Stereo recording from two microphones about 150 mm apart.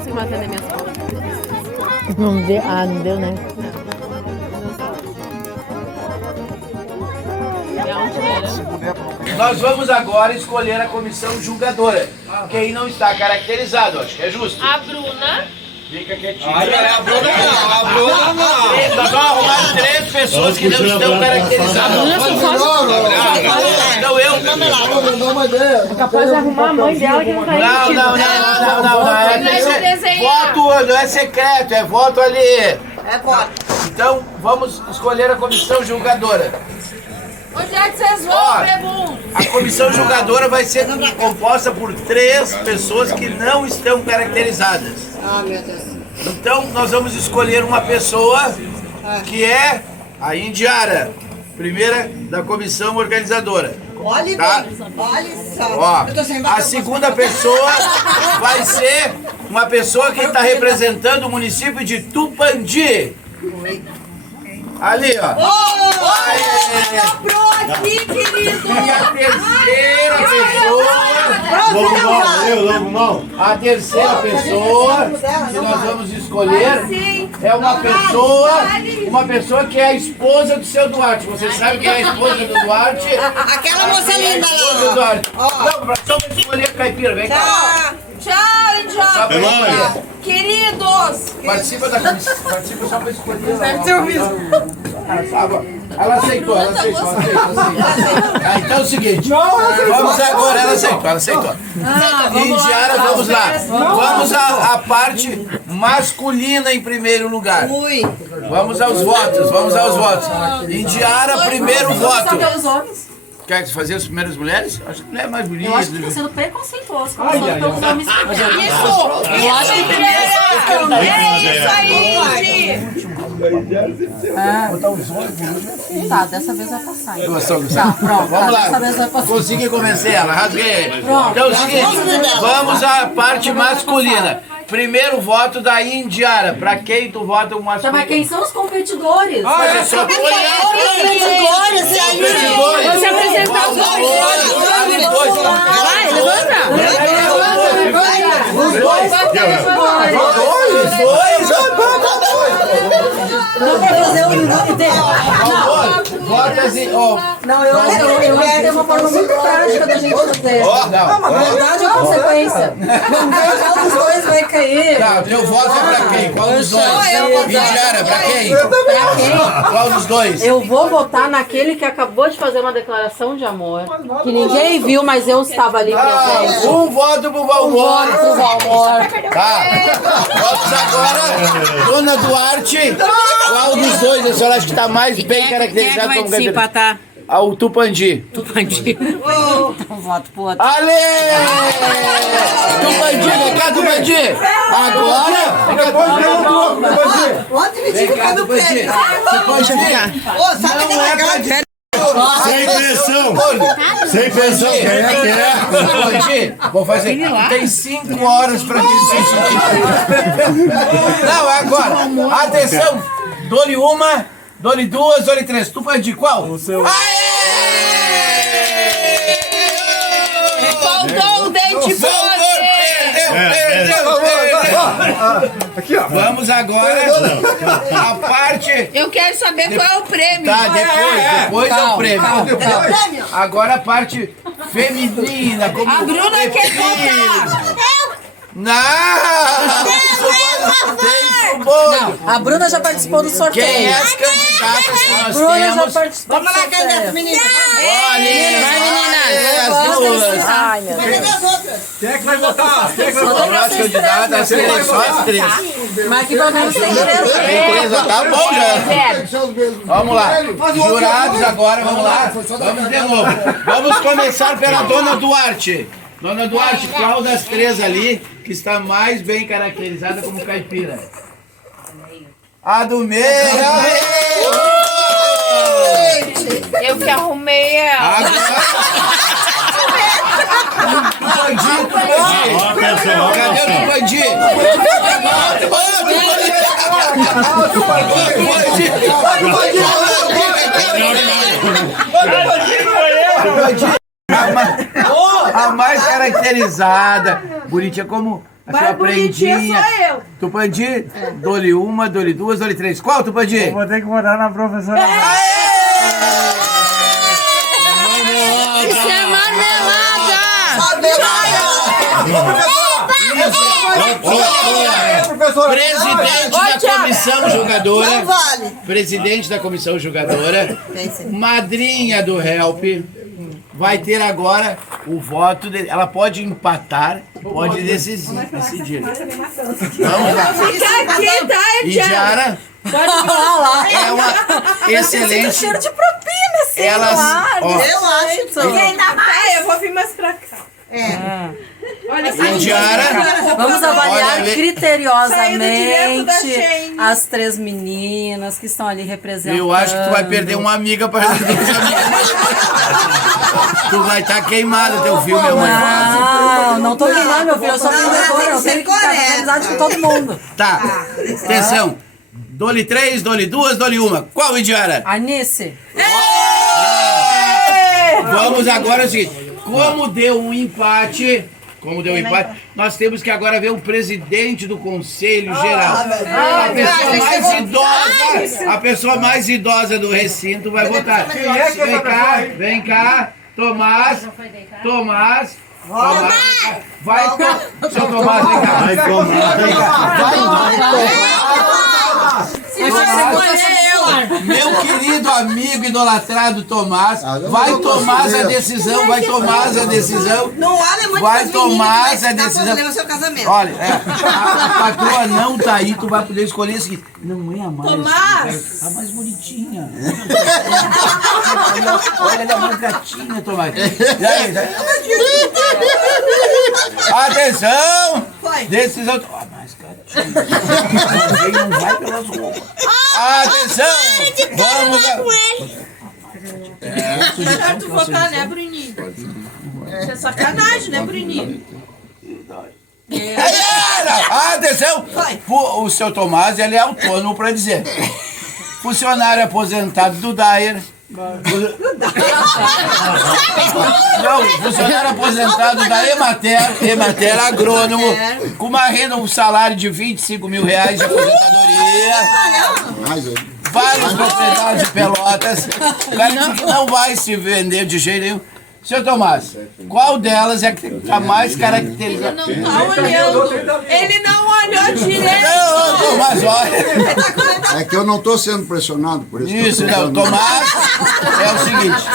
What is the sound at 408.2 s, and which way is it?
Speech, centre (ahead or behind).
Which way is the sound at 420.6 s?
Centre (ahead or behind).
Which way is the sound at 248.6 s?
20° right (ahead or behind).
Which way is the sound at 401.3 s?
20° right (ahead or behind).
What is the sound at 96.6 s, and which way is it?
Speech, 40° right (ahead or behind).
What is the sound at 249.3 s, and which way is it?
Speech, centre (ahead or behind).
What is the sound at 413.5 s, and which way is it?
A man's voice, centre (ahead or behind).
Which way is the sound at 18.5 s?
Centre (ahead or behind).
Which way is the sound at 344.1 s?
Centre (ahead or behind).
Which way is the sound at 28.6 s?
15° right (ahead or behind).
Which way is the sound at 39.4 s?
20° right (ahead or behind).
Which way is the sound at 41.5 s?
Centre (ahead or behind).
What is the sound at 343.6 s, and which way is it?
Speech, 15° right (ahead or behind).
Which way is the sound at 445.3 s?
Centre (ahead or behind).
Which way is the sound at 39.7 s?
5° left (ahead or behind).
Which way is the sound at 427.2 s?
90° right.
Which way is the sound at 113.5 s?
5° left (ahead or behind).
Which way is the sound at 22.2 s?
20° right (ahead or behind).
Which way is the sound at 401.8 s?
15° right (ahead or behind).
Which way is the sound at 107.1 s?
15° left (ahead or behind).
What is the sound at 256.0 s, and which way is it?
Speech, 25° right (ahead or behind).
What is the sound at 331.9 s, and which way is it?
Speech, centre (ahead or behind).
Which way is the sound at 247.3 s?
45° right (ahead or behind).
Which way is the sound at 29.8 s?
60° right (ahead or behind).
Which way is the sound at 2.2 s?
20° right (ahead or behind).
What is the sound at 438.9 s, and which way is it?
Speech, 20° right (ahead or behind).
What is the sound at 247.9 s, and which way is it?
Speech, centre (ahead or behind).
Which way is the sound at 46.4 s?
Centre (ahead or behind).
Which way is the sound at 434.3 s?
15° right (ahead or behind).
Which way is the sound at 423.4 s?
45° right (ahead or behind).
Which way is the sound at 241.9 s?
25° right (ahead or behind).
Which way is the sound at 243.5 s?
Centre (ahead or behind).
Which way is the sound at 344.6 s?
20° right (ahead or behind).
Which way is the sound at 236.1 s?
60° right (ahead or behind).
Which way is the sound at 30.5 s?
Centre (ahead or behind).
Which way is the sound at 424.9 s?
45° right (ahead or behind).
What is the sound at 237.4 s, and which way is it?
Children playing, 45° right (ahead or behind).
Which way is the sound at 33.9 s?
Centre (ahead or behind).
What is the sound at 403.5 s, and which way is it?
A man's voice, 10° left (ahead or behind).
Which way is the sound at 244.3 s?
45° right (ahead or behind).